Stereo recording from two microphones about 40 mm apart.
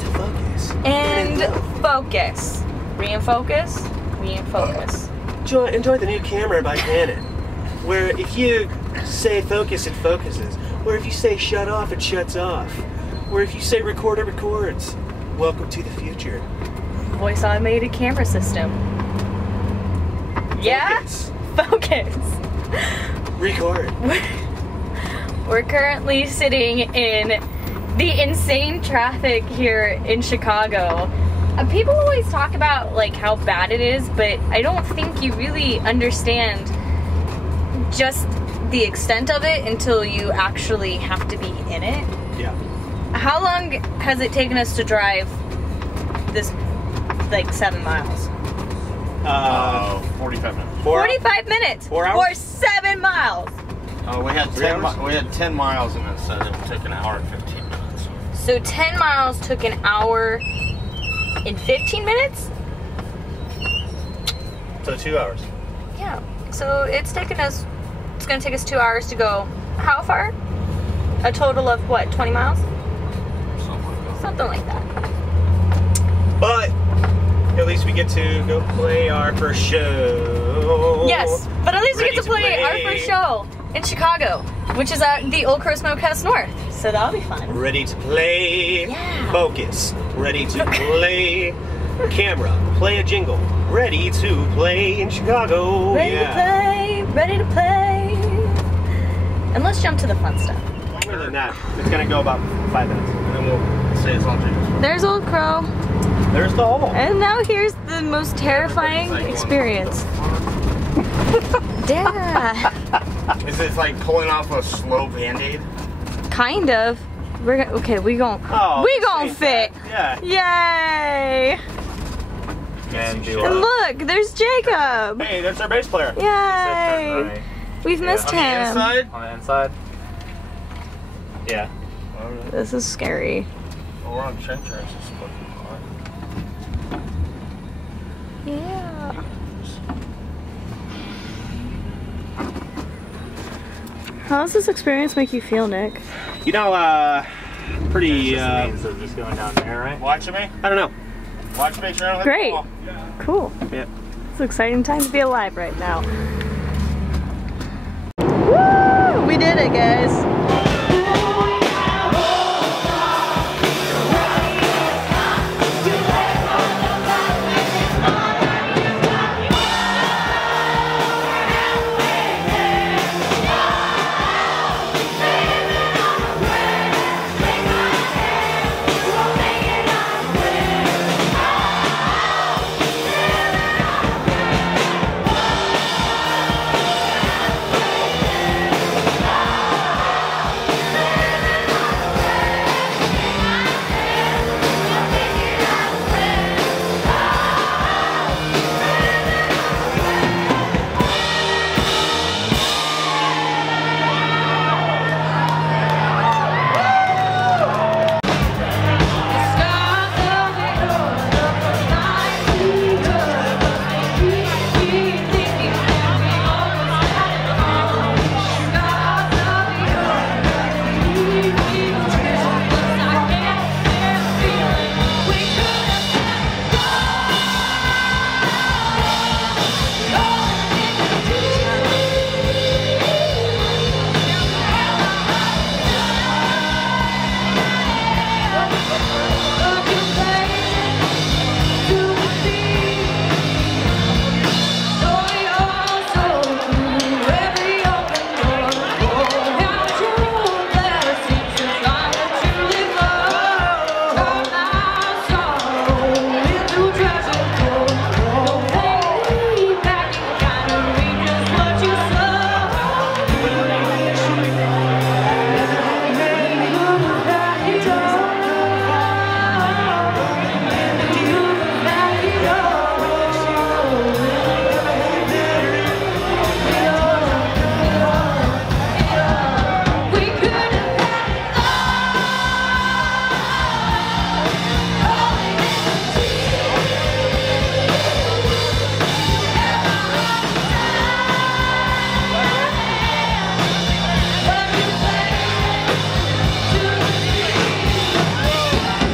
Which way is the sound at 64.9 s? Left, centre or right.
Centre.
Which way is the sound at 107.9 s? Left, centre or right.
Centre.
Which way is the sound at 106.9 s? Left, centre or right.
Centre.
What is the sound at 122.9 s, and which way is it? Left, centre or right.
Speech, left.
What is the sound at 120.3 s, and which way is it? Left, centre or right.
Speech, centre.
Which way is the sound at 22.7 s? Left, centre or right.
Centre.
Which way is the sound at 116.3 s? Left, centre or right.
Centre.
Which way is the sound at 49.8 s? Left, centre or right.
Right.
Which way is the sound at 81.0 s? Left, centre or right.
Centre.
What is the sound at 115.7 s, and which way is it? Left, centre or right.
Mechanisms, right.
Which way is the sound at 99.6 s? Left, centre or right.
Centre.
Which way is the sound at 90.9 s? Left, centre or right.
Centre.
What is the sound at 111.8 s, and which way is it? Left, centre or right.
Speech, centre.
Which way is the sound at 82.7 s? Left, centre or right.
Centre.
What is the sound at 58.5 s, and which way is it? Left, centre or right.
Speech, centre.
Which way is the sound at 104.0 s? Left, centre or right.
Left.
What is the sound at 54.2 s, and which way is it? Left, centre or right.
Speech, right.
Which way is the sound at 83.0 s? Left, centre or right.
Centre.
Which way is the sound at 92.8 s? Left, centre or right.
Centre.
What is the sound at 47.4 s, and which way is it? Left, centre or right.
Speech, centre.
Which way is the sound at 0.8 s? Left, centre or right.
Centre.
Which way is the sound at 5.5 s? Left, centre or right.
Centre.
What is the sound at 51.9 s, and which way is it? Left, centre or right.
Speech, centre.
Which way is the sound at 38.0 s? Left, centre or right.
Centre.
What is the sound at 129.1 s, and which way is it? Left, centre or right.
Speech, centre.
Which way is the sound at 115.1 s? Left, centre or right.
Left.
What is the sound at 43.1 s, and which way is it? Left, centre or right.
A woman's voice, centre.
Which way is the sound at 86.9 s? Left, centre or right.
Centre.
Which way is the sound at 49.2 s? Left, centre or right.
Centre.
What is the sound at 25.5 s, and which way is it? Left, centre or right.
A woman's voice, centre.